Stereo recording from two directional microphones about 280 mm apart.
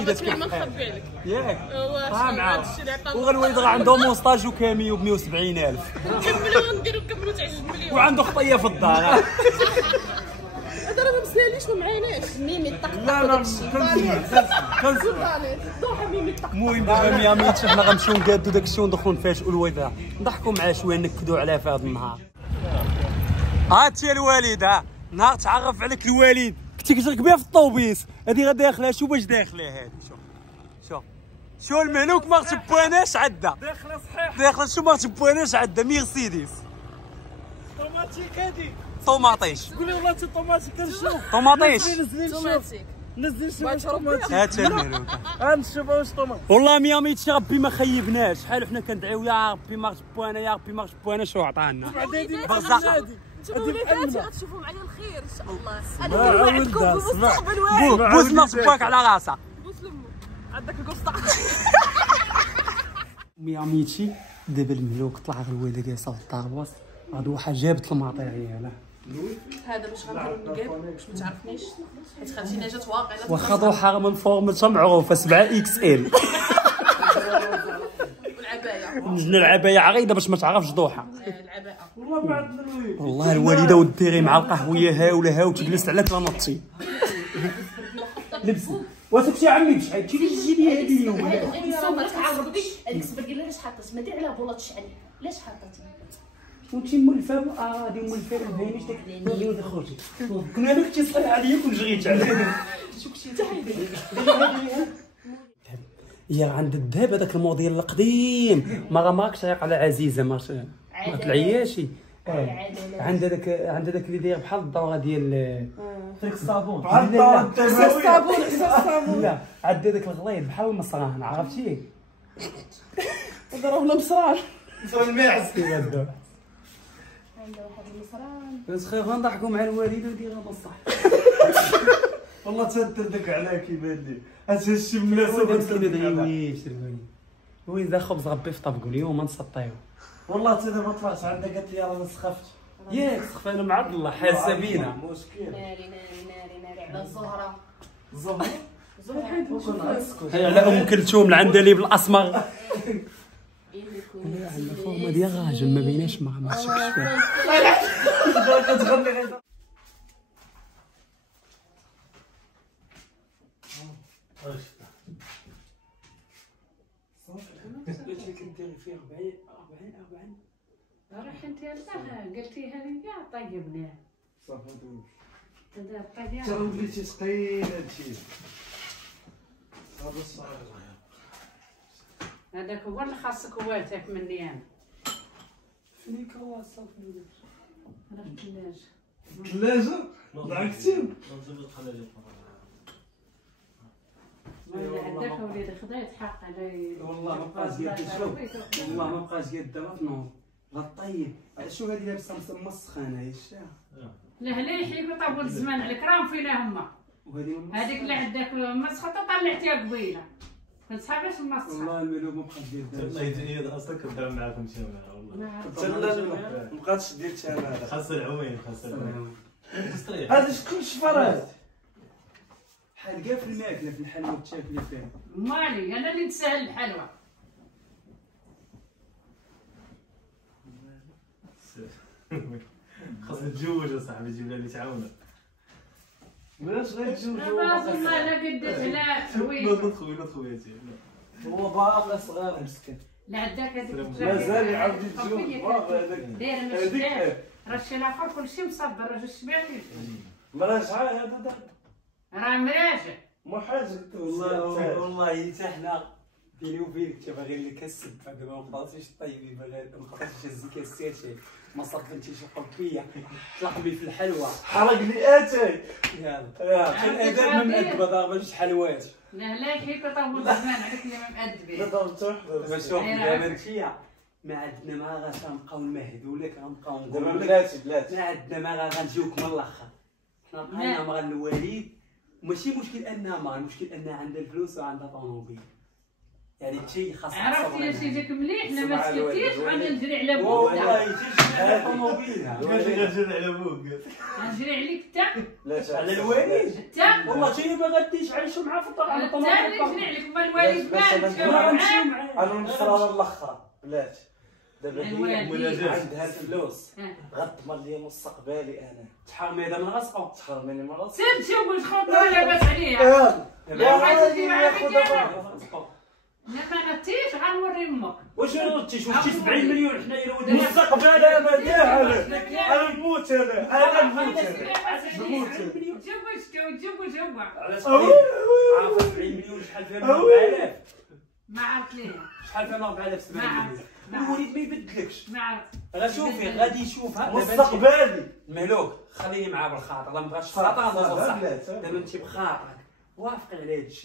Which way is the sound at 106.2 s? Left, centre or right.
Centre.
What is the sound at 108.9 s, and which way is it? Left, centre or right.
Speech, centre.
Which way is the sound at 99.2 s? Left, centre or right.
Centre.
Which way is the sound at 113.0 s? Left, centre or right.
Centre.